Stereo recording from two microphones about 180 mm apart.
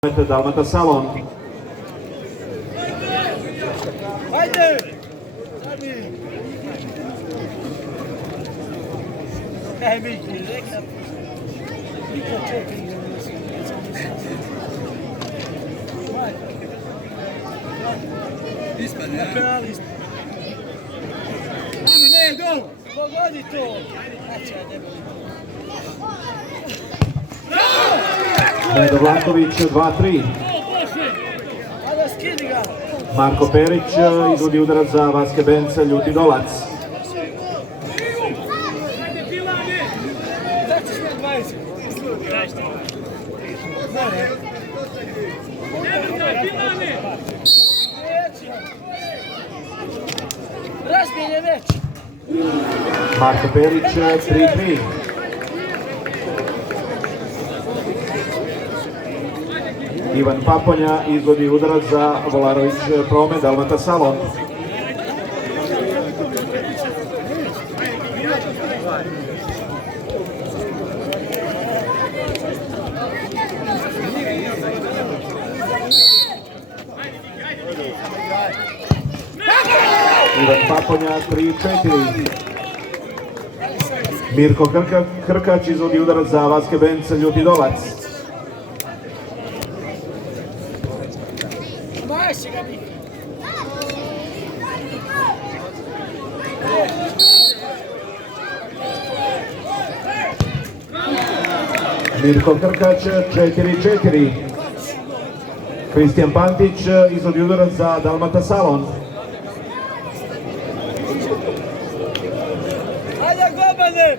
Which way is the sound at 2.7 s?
50° right (ahead or behind).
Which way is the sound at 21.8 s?
50° left (ahead or behind).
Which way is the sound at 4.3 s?
55° left (ahead or behind).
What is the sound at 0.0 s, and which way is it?
Speech, 10° left (ahead or behind).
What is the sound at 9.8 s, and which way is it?
A man's voice, 55° left (ahead or behind).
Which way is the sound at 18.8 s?
65° left (ahead or behind).